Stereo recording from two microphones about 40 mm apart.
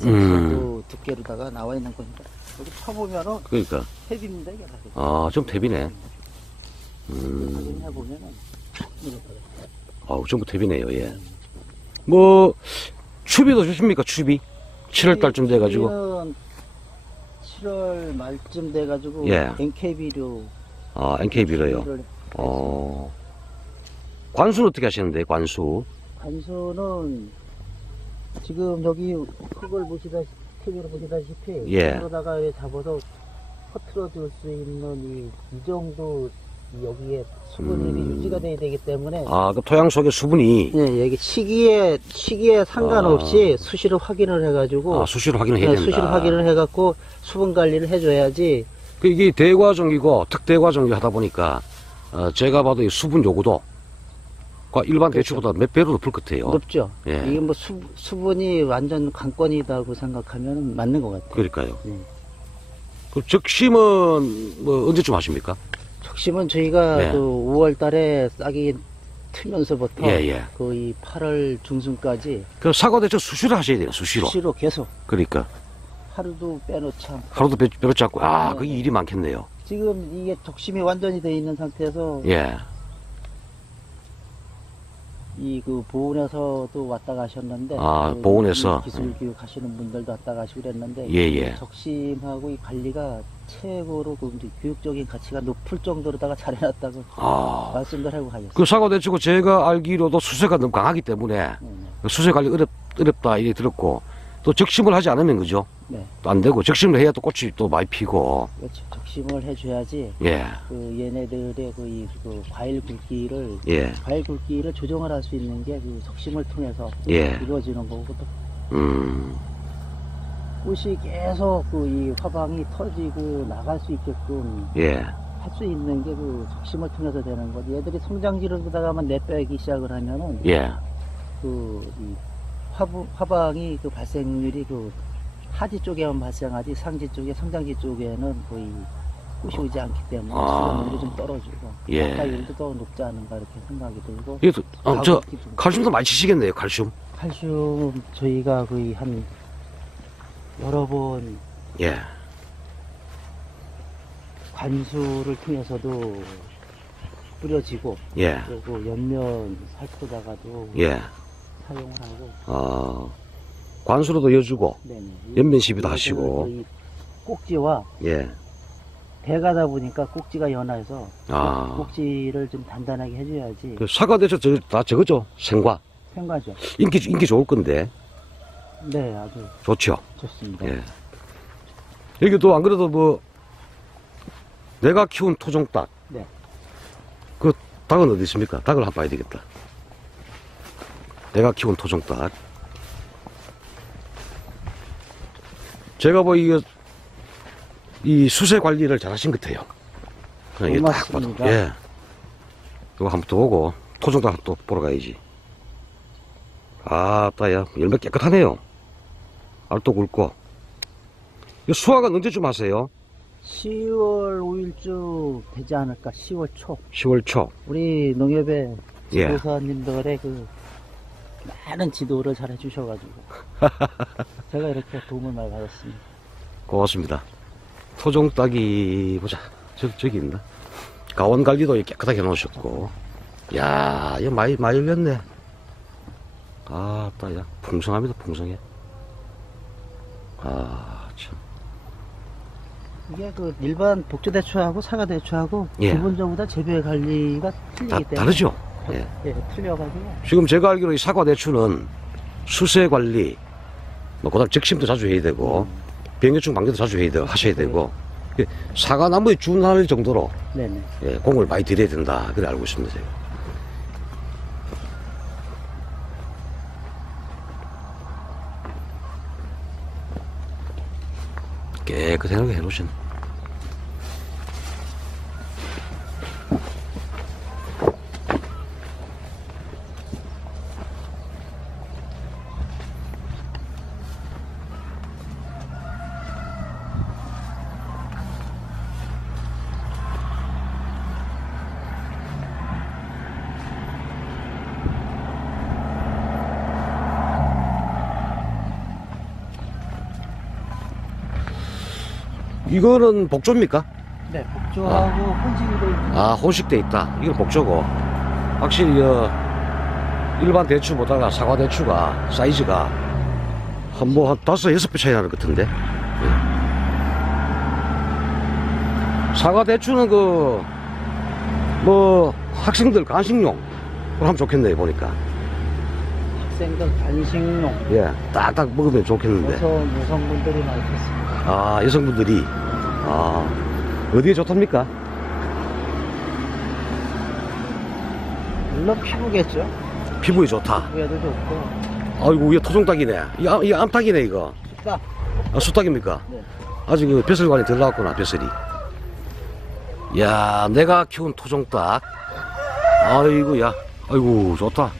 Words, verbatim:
음. 두께로다가 나와 있는 겁니다. 여기 쳐보면은 그러니까 탭입니다. 이게 사실. 아, 좀 탭이네. 음. 확인해보면은 아우, 전부 탭이네요. 예. 뭐 추비도 주십니까? 추비? 칠월 달쯤 돼가지고. 칠월 말쯤 돼가지고 예. 엔케이비로. 아, 엔케이비로요. 어. 관수는 어떻게 하시는데, 관수? 관수는 지금 여기 흙을 보시다시피, 티비로 보시다시피 예. 그러다가 잡아서 퍼트려 줄 수 있는 이, 이 정도 여기에 수분이 음. 유지가 돼야 되기 때문에. 아, 그 토양 속에 수분이. 네, 여기 시기에 시기에 상관없이 아. 수시로 확인을 해가지고. 아, 수시로 확인을 해야 네, 된다. 수시로 확인을 해갖고 수분 관리를 해줘야지. 그 이게 대과정이고 특대과정이 하다 보니까 어, 제가 봐도 이 수분 요구도 일반 그렇죠. 대추보다 몇 배로 높을 것 같아요. 높죠. 예. 이게 뭐 수, 수분이 완전 관건이다고 생각하면 맞는 것 같아요. 그러니까요. 네. 그 적심은 뭐 언제쯤 하십니까? 적심은 저희가 예. 그 오월 달에 싹이 트면서부터 예, 예. 거의 팔월 중순까지. 그 사과 대추 수시로 하셔야 돼요. 수시로. 수시로 계속. 그러니까. 하루도 빼놓지 않고. 하루도 빼, 빼놓지 않고. 아, 네. 그게 일이 많겠네요. 지금 이게 적심이 완전히 되어 있는 상태에서. 예. 이 그 보훈에서도 왔다 가셨는데. 아, 그 보훈에서. 기술 교육 하시는 분들도 왔다 가시고 그랬는데. 예, 예. 적심하고 이 관리가 최고로 그 교육적인 가치가 높을 정도로다가 잘 해놨다고 아. 말씀을 하고 가셨어요. 그 사과 대추고 제가 알기로도 수세가 너무 강하기 때문에 네네. 수세 관리 어렵, 어렵다 이렇게 들었고 또 적심을 하지 않으면 그죠? 네. 또 안 되고 적심을 해야 또 꽃이 또 많이 피고. 그렇죠. 적심을 해줘야지. 예. 그 얘네들의 그, 이, 그 과일 굵기를 예. 과일 굵기를 조정을 할 수 있는 게 그 적심을 통해서 예. 이루어지는 거고 또. 음. 꽃이 계속 그 이 화방이 터지고 나갈 수 있게끔 예. 할 수 있는 게 그 적심을 통해서 되는 거지. 얘들이 성장지로다가만 내빼기 시작을 하면은 예. 그 이 화부, 화방이 그 발생률이 그 하지 쪽에만 발생하지 상지 쪽에 성장지 쪽에는 거의 꽃이 오지 않기 때문에 수확률이 아. 좀 떨어지고 예. 아까율도 더 높지 않은가 이렇게 생각이 들고. 예, 어, 저 칼슘도 많이 치시겠네요. 칼슘. 칼슘 저희가 거의 한 여러 번 예. 관수를 통해서도 뿌려지고 예. 그리고 연면 살포다가도 예. 사용을 하고 아, 관수로도 여주고 네네. 연면 시비도 하시고 꼭지와 예. 배가다 보니까 꼭지가 연해서 아. 꼭지를 좀 단단하게 해줘야지. 그 사과대추 저, 다 저거죠? 생과? 생과죠. 인기, 인기 좋을 건데. 네, 아주 좋죠. 좋습니다. 예. 여기도 안 그래도 뭐 내가 키운 토종닭. 네. 그 닭은 어디 있습니까? 닭을 한번 봐야 되겠다. 내가 키운 토종닭. 제가 뭐 이, 이 수세 관리를 잘 하신 것 같아요. 그냥 딱 봐도. 예. 이거 한번 또 보고 토종닭 또 보러 가야지. 아, 따야 열매 깨끗하네요. 알도 굵고. 수확은 언제쯤 하세요? 시월 오일쯤 되지 않을까? 시월 초. 시월 초. 우리 농협의 지도사님들의 예. 그 많은 지도를 잘 해주셔가지고 제가 이렇게 도움을 많이 받았습니다. 고맙습니다. 토종닭이 보자. 저, 저기 있나? 가온 관리도 깨끗하게 해놓으셨고. 야, 이거 많이, 많이 열렸네. 아, 따야. 풍성합니다, 풍성해. 아, 참. 이게 그 일반 독주대추하고 사과대추하고 예. 기본적으로 다 재배 관리가 틀리기 다, 때문에. 다르죠? 예. 예, 틀려가지고. 지금 제가 알기로 이 사과대추는 수세 관리, 뭐, 그 다음 적심도 자주 해야 되고, 음. 병해충 방제도 자주 해야 되고, 하셔야 되고, 네. 사과나무에 준할 정도로 네네. 예, 공을 많이 들여야 된다. 그래 알고 있습니다, 제가. 깨끗하게 해놓으신. 이거는 복조입니까? 네, 복조하고 아. 혼식이 돼 있다. 아, 혼식돼 있다. 이건 복조고. 확실히 어, 일반 대추보다가 사과 대추가 사이즈가 한 뭐 한 다섯 여섯 배 차이 나는 것 같은데. 예. 사과 대추는 그 뭐 학생들 간식용 그럼 하면 좋겠네요 보니까. 학생들 간식용. 예, 딱딱 먹으면 좋겠는데. 여성 여성분들이 많이 드습니다. 아, 여성분들이. 아, 어디에 좋답니까? 물론 피부겠죠. 피부에 좋다. 피부에도 좋고. 아이고, 이게 토종닭이네. 이, 이 암탉이네, 이거. 숫닭. 아, 숫닭입니까? 네. 아직 그 벼슬관이 덜 나왔구나, 벼슬이. 야, 내가 키운 토종닭. 아이고, 야. 아이고, 좋다.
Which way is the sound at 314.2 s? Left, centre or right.
Centre.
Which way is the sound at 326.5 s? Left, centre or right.
Left.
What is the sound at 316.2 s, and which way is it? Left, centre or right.
Vehicle, centre.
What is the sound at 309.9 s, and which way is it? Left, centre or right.
Speech, centre.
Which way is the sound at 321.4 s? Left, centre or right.
Centre.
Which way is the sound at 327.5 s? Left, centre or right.
Centre.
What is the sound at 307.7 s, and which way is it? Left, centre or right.
Vehicle, centre.